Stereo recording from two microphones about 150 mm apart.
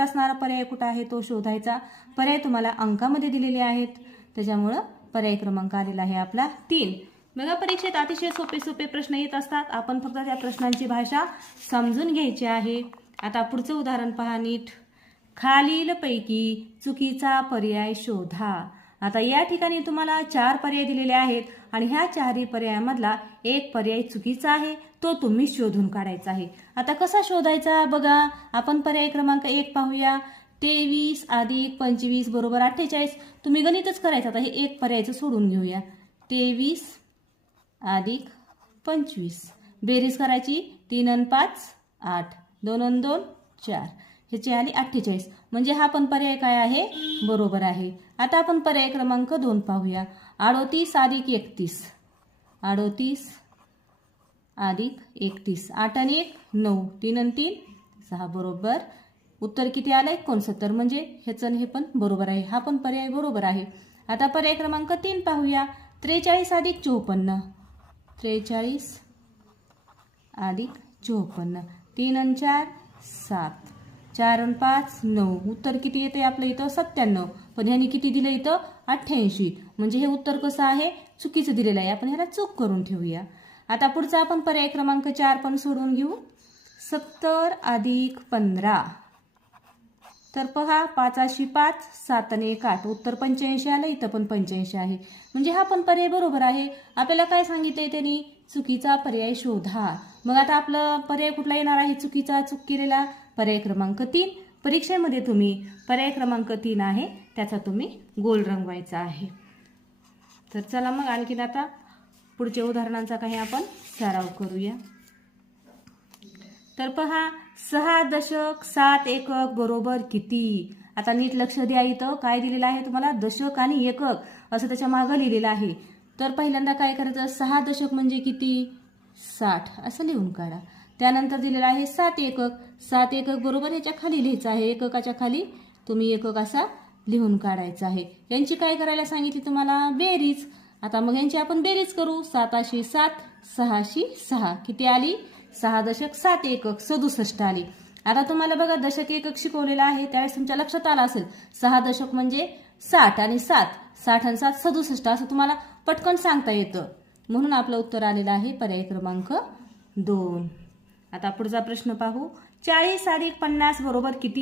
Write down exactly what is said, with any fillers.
असणारा पर्याय कुठं आहे तो शोधायचा. पर्याय तुम्हाला अंकामध्ये दिलेले आहेत, त्याच्यामुळं पर्याय क्रमांक आलेला आहे आपला तीन. बघा, परीक्षेत अतिशय सोपे सोपे प्रश्न येत असतात. आपण फक्त त्या प्रश्नांची भाषा समजून घ्यायची आहे. आता पुढचं उदाहरण पहा नीट. खालीलपैकी चुकीचा पर्याय शोधा. आता या ठिकाणी तुम्हाला चार पर्याय दिलेले आहेत आणि ह्या चारही पर्यायामधला एक पर्याय चुकीचा आहे, तो तुम्ही शोधून काढायचा आहे. आता कसा शोधायचा बघा, आपण पर्याय क्रमांक एक पाहूया. तेवीस अधिक पंचवीस बरोबर अठ्ठेचाळीस. तुम्ही गणितच करायचं. आता हे एक पर्यायचं सोडून घेऊया. तेवीस अधिक पंचवीस बेरीज करायची. तीन अन पाच आठ, दोन अन दोन चार, ह्याची आली अठ्ठेचाळीस. म्हणजे हा पण पर्याय काय आहे, बरोबर आहे. आता आपण पर्याय क्रमांक दोन पाहूया. अडोतीस अधिक एकतीस. अडोतीस अधिक एकतीस. आठ आणि एक नऊ, तीन आणि तीन सहा, बरोबर. उत्तर किती आलं, एकोणसत्तर. म्हणजे ह्याचं हे पण बरोबर आहे. हा पण पर्याय बरोबर आहे. आता पर्याय क्रमांक तीन पाहूया. त्रेचाळीस अधिक चोपन्न. त्रेचाळीस अधिक चोपन्न. तीन आणि चार सात, चार आणि पाच नऊ. उत्तर किती येते आपलं इथं, सत्त्याण्णव. पण ह्याने किती दिलं इथं, अठ्ठ्याऐंशी. म्हणजे हे उत्तर कसं आहे, चुकीचं दिलेलं आहे. आपण ह्याला चूक करून ठेवूया. आता पुढचा आपण पर्याय क्रमांक चार पण सोडून घेऊ. सत्तर अधिक पंधरा. तर पहा, पाचाशी पाच, सात आणि एक आठ. उत्तर पंच्याऐंशी आलं. इथं पण पंच्याऐंशी आहे. म्हणजे हा पण पर्याय बरोबर आहे. आपल्याला काय सांगितलंय त्यांनी, चुकीचा पर्याय शोधा. मग आता आपलं पर्याय कुठला येणार आहे चुकीचा, चूक केलेला, पर्याय क्रमांक तीन. परीक्षेमध्ये तुम्ही पर्याय क्रमांक तीन आहे त्याचा तुम्ही गोल रंगवायचा आहे. तर चला मग आणखीन आता पुढच्या उदाहरणांचा काही आपण सराव करूया. तर पहा, सहा दशक सात एकक बरोबर किती. आता नीट लक्ष द्या, इथं काय दिलेलं आहे तुम्हाला, दशक आणि एकक असं त्याच्या मागं लिहिलेलं आहे. तर पहिल्यांदा काय करायचं, सहा दशक म्हणजे किती, साठ असं लिहून काढा. त्यानंतर दिलेलं आहे सात एकक. सात एकक बरोबर ह्याच्या खाली लिहायचं आहे. एककाच्या खाली तुम्ही एकक असा लिहून काढायचा आहे. यांची काय करायला सांगितली तुम्हाला, बेरीज. आता मग यांची आपण बेरीज करू. साताशी सात, सहाशी सहा, किती आली, सहा दशक सात एकक, सदुसष्ट आली. आता तुम्हाला बघा दशक एकक शिकवलेला आहे, त्यावेळेस तुमच्या लक्षात आलं असेल सहा दशक म्हणजे साठ आणि सात, साठ आणि सात सदुसष्ट असं तुम्हाला पटकन सांगता येतं. म्हणून आपलं उत्तर आलेलं आहे पर्याय क्रमांक दोन. आता पुढचा प्रश्न पाहू. चाळीस अधिक पन्नास बरोबर किती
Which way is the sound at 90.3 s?
20° right (ahead or behind).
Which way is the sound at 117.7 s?
15° right (ahead or behind).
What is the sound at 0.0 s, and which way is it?
A woman's voice, 20° right (ahead or behind).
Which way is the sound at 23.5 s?
15° right (ahead or behind).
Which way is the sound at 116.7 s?
10° right (ahead or behind).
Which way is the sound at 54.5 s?
25° right (ahead or behind).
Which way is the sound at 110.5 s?
5° right (ahead or behind).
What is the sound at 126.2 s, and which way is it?
A woman's voice, 25° right (ahead or behind).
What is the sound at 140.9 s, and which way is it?
A woman's voice, 30° right (ahead or behind).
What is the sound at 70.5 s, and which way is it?
A woman's voice, 20° right (ahead or behind).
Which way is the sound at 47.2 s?
25° right (ahead or behind).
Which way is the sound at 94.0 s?
20° right (ahead or behind).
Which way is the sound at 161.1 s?
5° right (ahead or behind).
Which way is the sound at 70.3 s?
20° right (ahead or behind).